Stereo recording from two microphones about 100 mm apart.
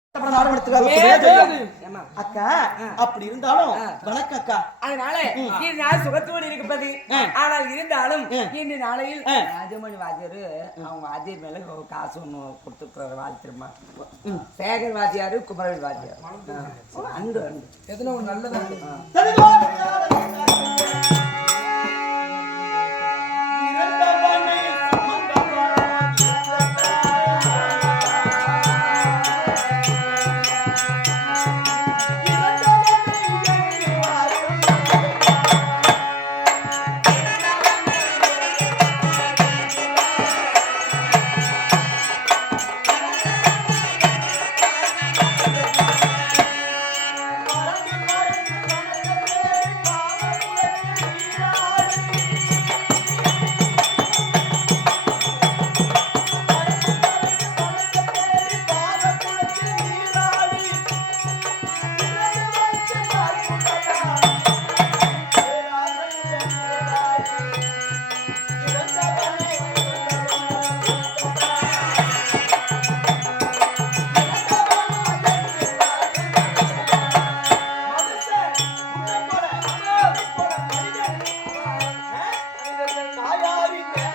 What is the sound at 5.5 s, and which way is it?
Speech, 15° left (ahead or behind).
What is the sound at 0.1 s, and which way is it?
A woman's voice, 35° left (ahead or behind).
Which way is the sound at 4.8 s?
5° left (ahead or behind).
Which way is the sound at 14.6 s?
25° left (ahead or behind).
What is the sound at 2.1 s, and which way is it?
A woman's voice, 30° left (ahead or behind).